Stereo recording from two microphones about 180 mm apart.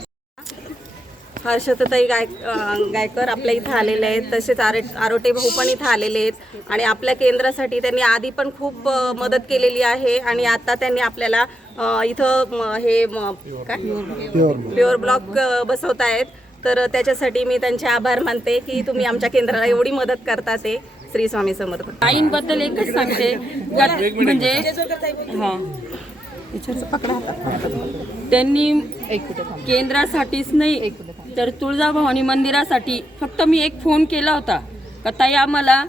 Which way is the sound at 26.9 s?
25° left (ahead or behind).